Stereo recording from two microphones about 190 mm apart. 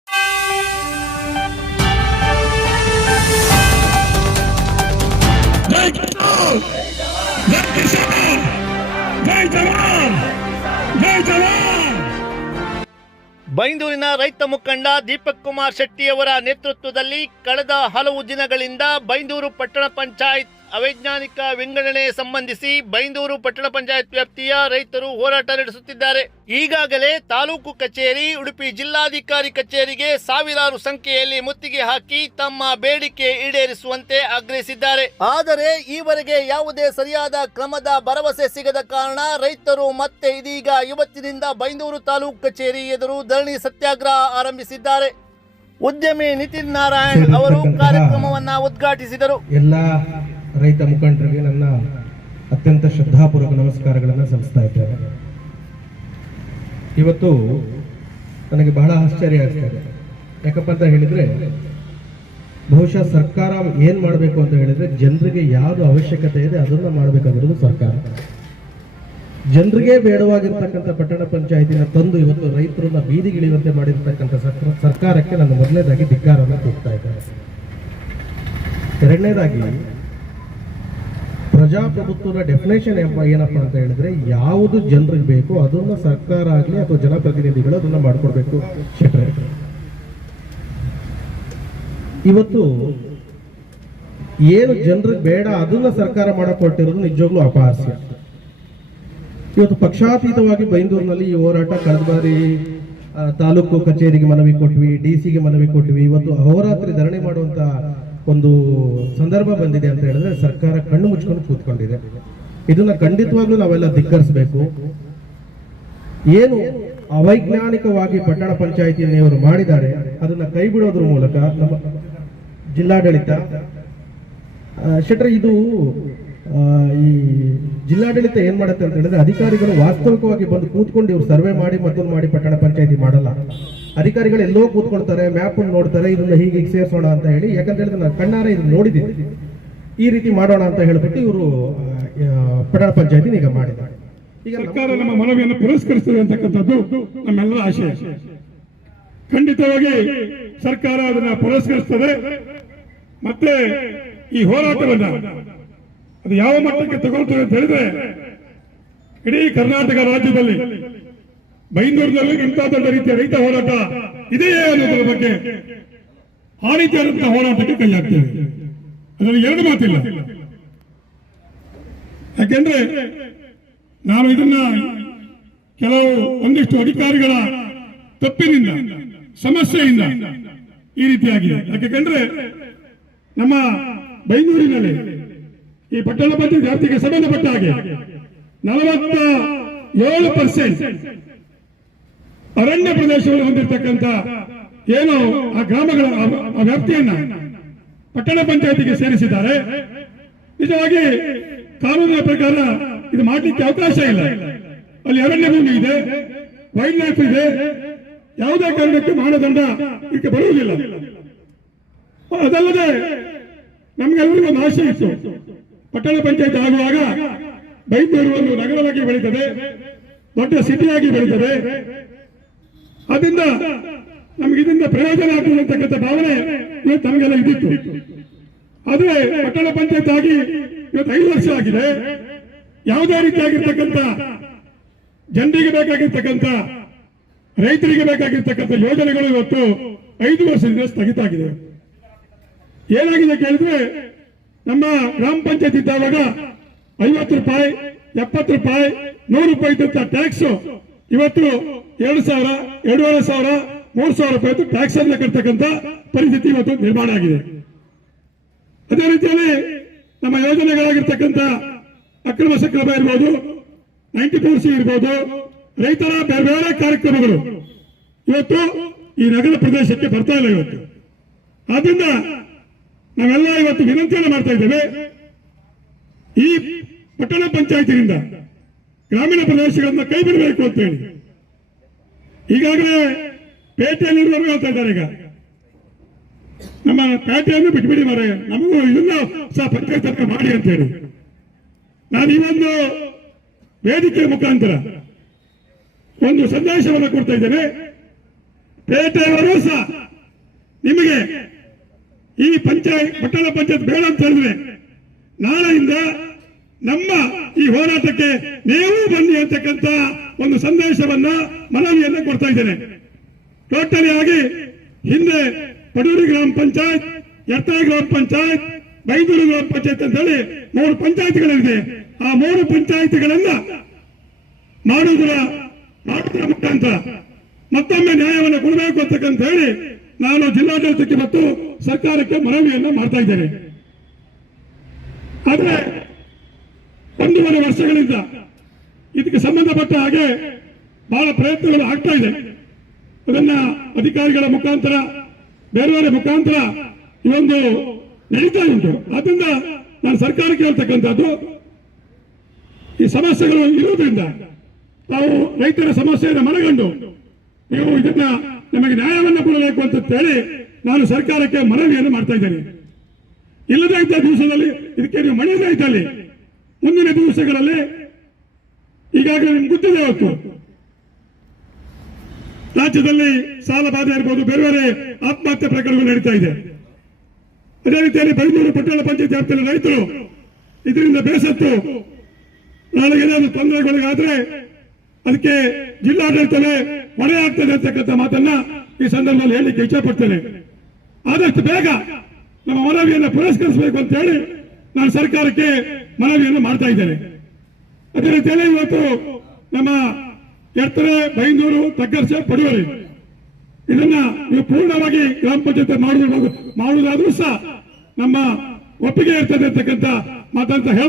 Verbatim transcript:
ಬೈಂದೂರಿನ ರೈತ ಮುಖಂಡ ದೀಪಕ್ ಕುಮಾರ್ ಶೆಟ್ಟಿಯವರ ನೇತೃತ್ವದಲ್ಲಿ ಕಳೆದ ಹಲವು ದಿನಗಳಿಂದ ಬೈಂದೂರು ಪಟ್ಟಣ ಪಂಚಾಯತ್ ಅವೈಜ್ಞಾನಿಕ ವಿಂಗಡಣೆ ಸಂಬಂಧಿಸಿ ಬೈಂದೂರು ಪಟ್ಟಣ ಪಂಚಾಯತ್ ವ್ಯಾಪ್ತಿಯ ರೈತರು ಹೋರಾಟ ನಡೆಸುತ್ತಿದ್ದಾರೆ. ಈಗಾಗಲೇ ತಾಲೂಕು ಕಚೇರಿ, ಉಡುಪಿ ಜಿಲ್ಲಾಧಿಕಾರಿ ಕಚೇರಿಗೆ ಸಾವಿರಾರು ಸಂಖ್ಯೆಯಲ್ಲಿ ಮುತ್ತಿಗೆ ಹಾಕಿ ತಮ್ಮ ಬೇಡಿಕೆ ಈಡೇರಿಸುವಂತೆ ಆಗ್ರಹಿಸಿದ್ದಾರೆ. ಆದರೆ ಈವರೆಗೆ ಯಾವುದೇ ಸರಿಯಾದ ಕ್ರಮದ ಭರವಸೆ ಸಿಗದ ಕಾರಣ ರೈತರು ಮತ್ತೆ ಇದೀಗ ಇವತ್ತಿನಿಂದ ಬೈಂದೂರು ತಾಲೂಕು ಕಚೇರಿ ಎದುರು ಧರಣಿ ಸತ್ಯಾಗ್ರಹ ಆರಂಭಿಸಿದ್ದಾರೆ. ಉದ್ಯಮಿ ನಿತಿನ್ ನಾರಾಯಣ್ ಅವರು ಕಾರ್ಯಕ್ರಮವನ್ನ ಉದ್ಘಾಟಿಸಿದರು. ಎಲ್ಲ ರೈತ ಮುಖಂಡರಿಗೆ ನನ್ನ ಅತ್ಯಂತ ಶ್ರದ್ಧಾಪೂರ್ವಕ ನಮಸ್ಕಾರಗಳನ್ನು ಸಲ್ಲಿಸ್ತಾ ಇದ್ದೇನೆ. ಇವತ್ತು ನನಗೆ ಬಹಳ ಆಶ್ಚರ್ಯ ಆಗ್ತದೆ. ಯಾಕಪ್ಪ ಅಂತ ಹೇಳಿದ್ರೆ, ಬಹುಶಃ ಸರ್ಕಾರ ಏನ್ ಮಾಡಬೇಕು ಅಂತ ಹೇಳಿದ್ರೆ, ಜನರಿಗೆ ಯಾವುದು ಅವಶ್ಯಕತೆ ಇದೆ ಅದನ್ನ ಮಾಡಬೇಕಾಗಿರೋದು ಸರ್ಕಾರ. ಜನರಿಗೆ ಬೇಡವಾಗಿರ್ತಕ್ಕಂಥ ಪಟ್ಟಣ ಪಂಚಾಯತಿನ ತಂದು ಇವತ್ತು ರೈತರನ್ನ ಬೀದಿಗಿಳಿಯುವಂತೆ ಮಾಡಿರ್ತಕ್ಕಂಥ ಸರ್ಕಾರಕ್ಕೆ ನಾನು ಮೊದಲನೇದಾಗಿ ಧಿಕ್ಕಾರವನ್ನು ಕೊಡ್ತಾ ಇದ್ದಾರೆ. ಎರಡನೇದಾಗಿ, ಪ್ರಜಾಪ್ರಭುತ್ವದ ಡೆಫಿನೇಷನ್ ಏನಪ್ಪಾ ಅಂತ ಹೇಳಿದ್ರೆ, ಯಾವುದು ಜನರಿಗೆ ಬೇಕು ಅದನ್ನ ಸರ್ಕಾರ ಆಗಲಿ ಅಥವಾ ಜನಪ್ರತಿನಿಧಿಗಳು ಅದನ್ನ ಮಾಡ್ಕೊಡ್ಬೇಕು. ಶೆಟ್ರೆ, ಇವತ್ತು ಏನು ಜನರಿಗೆ ಬೇಡ ಅದನ್ನ ಸರ್ಕಾರ ಮಾಡಕ್ ಹೊರಟಿರೋದು ನಿಜವಾಗ್ಲೂ ಅಪಹಾಸ್ಯ. ಇವತ್ತು ಪಕ್ಷಾತೀತವಾಗಿ ಬೈಂದೂರಿನಲ್ಲಿ ಈ ಹೋರಾಟ ಕಳೆದ ಬಾರಿ ತಾಲೂಕು ಕಚೇರಿಗೆ ಮನವಿ ಕೊಟ್ವಿ, ಡಿ ಸಿಗೆ ಮನವಿ ಕೊಟ್ವಿ. ಇವತ್ತು ಅಹೋರಾತ್ರಿ ಧರಣಿ ಮಾಡುವಂತ ಒಂದು ಸಂದರ್ಭ ಬಂದಿದೆ ಅಂತ ಹೇಳಿದ್ರೆ ಸರ್ಕಾರ ಕಣ್ಣು ಮುಚ್ಕೊಂಡು ಕೂತ್ಕೊಂಡಿದೆ. ಇದನ್ನ ಖಂಡಿತವಾಗ್ಲೂ ನಾವೆಲ್ಲ ಧಿಕ್ಕರಿಸಬೇಕು. ಏನು ಅವೈಜ್ಞಾನಿಕವಾಗಿ ಪಟ್ಟಣ ಪಂಚಾಯಿತಿಯವರು ಮಾಡಿದ್ದಾರೆ ಅದನ್ನ ಕೈ ಬಿಡೋದ್ರ ಮೂಲಕ ನಮ್ಮ ಜಿಲ್ಲಾಡಳಿತ ಶೆಟ್ರೆ, ಇದು ಈ ಜಿಲ್ಲಾಡಳಿತ ಏನ್ ಮಾಡುತ್ತೆ ಅಂತ ಹೇಳಿದ್ರೆ, ಅಧಿಕಾರಿಗಳು ವಾಸ್ತವಿಕವಾಗಿ ಬಂದು ಕೂತ್ಕೊಂಡು ಇವ್ರು ಸರ್ವೆ ಮಾಡಿ ಮತ್ತೊಂದು ಮಾಡಿ ಪಟ್ಟಣ ಪಂಚಾಯತಿ ಮಾಡಲ್ಲ. ಅಧಿಕಾರಿಗಳು ಎಲ್ಲೋ ಕೂತ್ಕೊಳ್ತಾರೆ, ಮ್ಯಾಪ್ ನೋಡ್ತಾರೆ, ಇದನ್ನ ಹೀಗೆ ಸೇರಿಸೋಣ ಅಂತ ಹೇಳಿ. ಯಾಕಂತ ಹೇಳಿದ್ರೆ ನಾನು ಕಣ್ಣಾರೆ ಇದನ್ನ ನೋಡಿದ್ದೀನಿ. ಈ ರೀತಿ ಮಾಡೋಣ ಅಂತ ಹೇಳ್ಬಿಟ್ಟು ಇವರು ಪಟ್ಟಣ ಪಂಚಾಯತಿ ಈಗ ಮಾಡಿದ್ದಾರೆ. ಈಗ ಸರ್ಕಾರ ನಮ್ಮ ಮನವಿಯನ್ನು ಪುರಸ್ಕರಿಸ್ತದೆ ಅಂತಕ್ಕಂಥದ್ದು ನಮ್ಮೆಲ್ಲರ ಆಶಯ. ಖಂಡಿತವಾಗಿ ಸರ್ಕಾರ ಅದನ್ನ ಪುರಸ್ಕರಿಸ್ತದೆ. ಮತ್ತೆ ಈ ಹೋರಾಟವನ್ನ ಅದು ಯಾವ ಮಟ್ಟಕ್ಕೆ ತಗೊಳ್ತದೆ ಅಂತ ಹೇಳಿದ್ರೆ, ಇಡೀ ಕರ್ನಾಟಕ ರಾಜ್ಯದಲ್ಲಿ ಬೈಂದೂರಿನಲ್ಲಿ ಇಂಥ ದೊಡ್ಡ ರೀತಿಯ ರೈತ ಹೋರಾಟ ಇದೆಯೇ ಅನ್ನೋದ್ರ ಬಗ್ಗೆ ಆ ರೀತಿಯಾದಂತಹ ಹೋರಾಟಕ್ಕೆ ಕೈ ಹಾಕ್ತೇವೆ. ಅದರಲ್ಲಿ ಎರಡು ಮಾತಿಲ್ಲ. ಯಾಕೆಂದ್ರೆ ನಾನು ಇದನ್ನ ಕೆಲವು ಒಂದಿಷ್ಟು ಅಧಿಕಾರಿಗಳ ತಪ್ಪಿನಿಂದ, ಸಮಸ್ಯೆಯಿಂದ ಈ ರೀತಿಯಾಗಿದೆ. ಯಾಕೆಂದ್ರೆ ನಮ್ಮ ಬೈಂದೂರಿನಲ್ಲಿ ಈ ಪಟ್ಟಣ ಪಂಚಾಯತ್ ವ್ಯಾಪ್ತಿಗೆ ಸಂಬಂಧಪಟ್ಟ ಹಾಗೆ ನಲವತ್ತ ಏಳು ಪರ್ಸೆಂಟ್ ಅರಣ್ಯ ಪ್ರದೇಶವನ್ನು ಹೊಂದಿರತಕ್ಕಂಥ ಏನು ಆ ಗ್ರಾಮಗಳ ಆ ವ್ಯಾಪ್ತಿಯನ್ನ ಪಟ್ಟಣ ಪಂಚಾಯತಿಗೆ ಸೇರಿಸಿದ್ದಾರೆ. ನಿಜವಾಗಿ ಕಾನೂನಿನ ಪ್ರಕಾರ ಇದು ಮಾಡಲಿಕ್ಕೆ ಅವಕಾಶ ಇಲ್ಲ. ಅಲ್ಲಿ ಅರಣ್ಯ ಭೂಮಿ ಇದೆ, ವೈಲ್ಡ್ ಲೈಫ್ ಇದೆ, ಯಾವುದೇ ಕಾರಣಕ್ಕೆ ಮಾನದಂಡ ಇದಕ್ಕೆ ಬರುವುದಿಲ್ಲ. ಅದಲ್ಲದೆ ನಮ್ಗೆಲ್ಲರಿಗೂ ಒಂದು ಆಶೆ ಇತ್ತು, ಪಟ್ಟಣ ಪಂಚಾಯತ್ ಆಗುವಾಗ ಬೈಂದೂರು ಒಂದು ನಗರವಾಗಿ ಬೆಳೀತದೆ, ದೊಡ್ಡ ಸಿಟಿಯಾಗಿ ಬೆಳೀತದೆ, ಅದರಿಂದ ನಮ್ಗೆ ಇದರಿಂದ ಪ್ರಯೋಜನ ಆಗ್ತದೆ ಅಂತಕ್ಕಂಥ ಭಾವನೆ ಇವತ್ತು ನಮಗೆಲ್ಲ ಇದ್ದಿತ್ತು. ಆದ್ರೆ ಪಟ್ಟಣ ಪಂಚಾಯತ್ ಆಗಿ ಇವತ್ತು ಐದು ವರ್ಷ ಆಗಿದೆ. ಯಾವುದೇ ರೀತಿಯಾಗಿರ್ತಕ್ಕಂಥ ಜನರಿಗೆ ಬೇಕಾಗಿರ್ತಕ್ಕಂಥ ರೈತರಿಗೆ ಬೇಕಾಗಿರ್ತಕ್ಕಂಥ ಯೋಜನೆಗಳು ಇವತ್ತು ಐದು ವರ್ಷದಿಂದ ಸ್ಥಗಿತ ಆಗಿದೆ. ಏನಾಗಿದೆ ಕೇಳಿದ್ರೆ, ನಮ್ಮ ಗ್ರಾಮ ಪಂಚಾಯತ್ ಇದ್ದಾವಾಗ ಐವತ್ತು ರೂಪಾಯಿ ಎಪ್ಪತ್ತು ರೂಪಾಯಿ ನೂರು ರೂಪಾಯಿ ಇದ್ದಂತ ಟ್ಯಾಕ್ಸ್ ಇವತ್ತು ಎರಡು ಸಾವಿರ ಎರಡೂವರೆ ಸಾವಿರ ಮೂರು ಸಾವಿರ ರೂಪಾಯಿ ಟ್ಯಾಕ್ಸ್ ಅನ್ನ ಕಟ್ಟತಕ್ಕಂಥ ಪರಿಸ್ಥಿತಿ ಇವತ್ತು ನಿರ್ಮಾಣ ಆಗಿದೆ. ಅದೇ ರೀತಿಯಲ್ಲಿ ನಮ್ಮ ಯೋಜನೆಗಳಾಗಿರ್ತಕ್ಕಂಥ ಅಕ್ರಮ ಸಕ್ರಮ ಇರ್ಬೋದು, ನೈಂಟಿ ಫೋರ್ ಸಿ ಇರ್ಬೋದು, ರೈತರ ಬೇರೆ ಬೇರೆ ಕಾರ್ಯಕ್ರಮಗಳು ಇವತ್ತು ಈ ನಗರ ಪ್ರದೇಶಕ್ಕೆ ಬರ್ತಾ ಇಲ್ಲ ಇವತ್ತು. ಆದ್ರಿಂದ ನಾವೆಲ್ಲ ಇವತ್ತು ವಿನಂತಿಯನ್ನು ಮಾಡ್ತಾ ಇದ್ದೇವೆ, ಈ ಪಟ್ಟಣ ಪಂಚಾಯತಿನಿಂದ ಗ್ರಾಮೀಣ ಪ್ರದೇಶಗಳನ್ನ ಕೈ ಬಿಡಬೇಕು ಅಂತ ಹೇಳಿ. ಈಗಾಗಲೇ ಪೇಟೆಯಲ್ಲಿರುವವರು ಹೇಳ್ತಾ ಇದ್ದಾರೆ, ಈಗ ನಮ್ಮ ಪೇಟೆಯನ್ನು ಬಿಟ್ಬಿಡಿ ಮಾರೆ, ನಮಗೂ ಇದನ್ನ ಸಹ ಪಂಚಾಯತ್ ಮಾಡಿ ಅಂತ ಹೇಳಿ. ನಾನು ಈ ಒಂದು ವೇದಿಕೆ ಮುಖಾಂತರ ಒಂದು ಸಂದೇಶವನ್ನು ಕೊಡ್ತಾ ಇದ್ದೇನೆ. ಪೇಟೆಯವರು ಸಹ ನಿಮಗೆ ಈ ಪಂಚಾಯತ್ ಪಟ್ಟಣ ಪಂಚಾಯತ್ ಬೇಡ ಅಂತ ಹೇಳಿದ್ರೆ ನಾಳೆಯಿಂದ ನಮ್ಮ ಈ ಹೋರಾಟಕ್ಕೆ ನೀವು ಬನ್ನಿ ಅಂತಕ್ಕಂಥ ಒಂದು ಸಂದೇಶವನ್ನ ಮನವಿಯನ್ನ ಕೊಡ್ತಾ ಇದ್ದೇನೆ. ಟೋಟಲಿ ಆಗಿ ಹಿಂದೆ ಪಡೂರಿ ಗ್ರಾಮ ಪಂಚಾಯತ್, ಯರ್ತಾ ಗ್ರಾಮ ಪಂಚಾಯತ್, ಬೈಂದೂರು ಗ್ರಾಮ ಪಂಚಾಯತ್ ಅಂತ ಹೇಳಿ ಮೂರು ಪಂಚಾಯತ್ಗಳಿದೆ. ಆ ಮೂರು ಪಂಚಾಯತ್ಗಳನ್ನ ಮಾಡುವುದರ ಮಾಡುವುದರ ಮುಖಾಂತರ ಮತ್ತೊಮ್ಮೆ ನ್ಯಾಯವನ್ನು ಕೊಡಬೇಕು ಅಂತಕ್ಕಂತ ಹೇಳಿ ನಾನು ಜಿಲ್ಲಾಡಳಿತಕ್ಕೆ ಮತ್ತು ಸರ್ಕಾರಕ್ಕೆ ಮನವಿಯನ್ನ ಮಾಡ್ತಾ ಇದ್ದೇನೆ. ಆದ್ರೆ ಒಂದೂವರೆ ವರ್ಷಗಳಿಂದ ಇದಕ್ಕೆ ಸಂಬಂಧಪಟ್ಟ ಹಾಗೆ ಬಹಳ ಪ್ರಯತ್ನಗಳು ಆಗ್ತಾ ಇದೆ. ಅದನ್ನ ಅಧಿಕಾರಿಗಳ ಮುಖಾಂತರ ಬೇರೆ ಬೇರೆ ಮುಖಾಂತರ ಈ ಒಂದು ನಡೀತಾ ಉಂಟು. ಆದ್ರಿಂದ ನಾನು ಸರ್ಕಾರಕ್ಕೆ ಹೇಳ್ತಕ್ಕಂಥದ್ದು, ಈ ಸಮಸ್ಯೆಗಳು ಇರುವುದರಿಂದ ತಾವು ರೈತರ ಸಮಸ್ಯೆಯನ್ನು ಮನಗಂಡು ನೀವು ಇದನ್ನ ನಮಗೆ ನ್ಯಾಯವನ್ನು ಕೊಡಬೇಕು ಅಂತ ಹೇಳಿ ನಾನು ಸರ್ಕಾರಕ್ಕೆ ಮನವಿಯನ್ನು ಮಾಡ್ತಾ ಇದ್ದೇನೆ. ಇಲ್ಲದೇ ಇದ್ದ ದಿವಸದಲ್ಲಿ ಇದಕ್ಕೆ ನೀವು ಮಣಿಯದೇ ಇದ್ದಲ್ಲಿ ಮುಂದಿನ ದಿವಸಗಳಲ್ಲಿ ಈಗಾಗಲೇ ನಿಮ್ಗೆ ಗೊತ್ತಿದೆ, ಇವತ್ತು ರಾಜ್ಯದಲ್ಲಿ ಸಾಲ ಬಾಧೆ ಇರಬಹುದು, ಬೇರೆ ಬೇರೆ ಆತ್ಮಹತ್ಯೆ ಪ್ರಕರಣಗಳು ನಡೀತಾ ಇದೆ. ಅದೇ ರೀತಿಯಲ್ಲಿ ಬೈಂದೂರು ಪಟ್ಟಣ ಪಂಚಾಯತ್ ವ್ಯಾಪ್ತಿಯಲ್ಲಿ ರೈತರು ಇದರಿಂದ ಬೇಸತ್ತು ನಾಳೆ ಏನಾದರೂ ತೊಂದರೆಗೊಳಗಾದ್ರೆ ಅದಕ್ಕೆ ಜಿಲ್ಲಾಡಳಿತವೇ ಹೊಣೆ ಆಗ್ತದೆ ಅಂತಕ್ಕಂಥ ಮಾತನ್ನ ಈ ಸಂದರ್ಭದಲ್ಲಿ ಹೇಳಲಿಕ್ಕೆ ಇಚ್ಛಪಡ್ತೇನೆ. ಆದಷ್ಟು ಬೇಗ ನಮ್ಮ ಮನವಿಯನ್ನು ಪುರಸ್ಕರಿಸಬೇಕು ಅಂತ ಹೇಳಿ ನಾನು ಸರ್ಕಾರಕ್ಕೆ ಮನವಿಯನ್ನು ಮಾಡ್ತಾ ಇದ್ದೇನೆ. ಅದೇ ರೀತಿಯಲ್ಲಿ ಇವತ್ತು ನಮ್ಮ ಎರ್ತರೆ, ಬೈಂದೂರು, ತಗ್ಗರ್ಸೆ, ಪಡುವರಿ ಇದನ್ನ ನೀವು ಪೂರ್ಣವಾಗಿ ಗ್ರಾಮ ಪಂಚಾಯತ್ ಮಾಡುವುದಾದ್ರೂ ಸಹ ನಮ್ಮ ಒಪ್ಪಿಗೆ ಇರ್ತದೆ ಅಂತಕ್ಕಂಥ ಮಾತಂತ ಹೇಳ್ತಾರೆ.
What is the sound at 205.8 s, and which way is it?
A man's voice, 45° right (ahead or behind).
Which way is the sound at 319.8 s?
60° right (ahead or behind).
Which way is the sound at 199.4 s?
55° right (ahead or behind).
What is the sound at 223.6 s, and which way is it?
A man's voice, 40° right (ahead or behind).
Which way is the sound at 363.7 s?
45° right (ahead or behind).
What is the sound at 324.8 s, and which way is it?
A man's voice, 60° right (ahead or behind).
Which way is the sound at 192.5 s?
60° right (ahead or behind).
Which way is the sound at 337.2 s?
55° right (ahead or behind).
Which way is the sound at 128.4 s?
60° right (ahead or behind).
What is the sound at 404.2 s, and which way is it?
A man's voice, 40° right (ahead or behind).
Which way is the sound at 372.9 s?
60° right (ahead or behind).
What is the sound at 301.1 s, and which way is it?
A man's voice, 55° right (ahead or behind).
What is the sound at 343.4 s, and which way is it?
Speech, 55° right (ahead or behind).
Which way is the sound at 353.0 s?
55° right (ahead or behind).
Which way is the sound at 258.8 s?
60° right (ahead or behind).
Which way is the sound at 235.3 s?
65° right (ahead or behind).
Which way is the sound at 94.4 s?
60° right (ahead or behind).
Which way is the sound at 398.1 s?
40° right (ahead or behind).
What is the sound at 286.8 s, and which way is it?
A man's voice, 60° right (ahead or behind).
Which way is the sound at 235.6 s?
45° right (ahead or behind).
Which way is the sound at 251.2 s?
40° right (ahead or behind).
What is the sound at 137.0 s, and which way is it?
A man's voice, 60° right (ahead or behind).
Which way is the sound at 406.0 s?
40° right (ahead or behind).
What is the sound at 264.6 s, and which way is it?
A man's voice, 60° right (ahead or behind).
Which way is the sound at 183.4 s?
55° right (ahead or behind).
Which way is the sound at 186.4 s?
55° right (ahead or behind).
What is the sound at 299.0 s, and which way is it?
A man's voice, 60° right (ahead or behind).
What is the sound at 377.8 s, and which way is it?
A man's voice, 55° right (ahead or behind).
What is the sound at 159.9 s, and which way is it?
A man's voice, 35° right (ahead or behind).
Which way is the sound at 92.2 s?
60° right (ahead or behind).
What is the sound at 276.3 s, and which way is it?
A man's voice, 60° right (ahead or behind).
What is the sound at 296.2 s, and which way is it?
A man's voice, 60° right (ahead or behind).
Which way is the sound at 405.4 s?
70° right (ahead or behind).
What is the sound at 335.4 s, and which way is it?
A man's voice, 45° right (ahead or behind).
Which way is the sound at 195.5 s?
60° right (ahead or behind).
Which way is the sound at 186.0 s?
30° right (ahead or behind).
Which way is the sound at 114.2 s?
65° right (ahead or behind).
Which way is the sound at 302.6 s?
60° right (ahead or behind).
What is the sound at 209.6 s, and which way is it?
Speech, 60° right (ahead or behind).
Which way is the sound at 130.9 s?
55° right (ahead or behind).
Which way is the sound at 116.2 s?
65° right (ahead or behind).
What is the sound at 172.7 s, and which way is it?
A man's voice, 40° right (ahead or behind).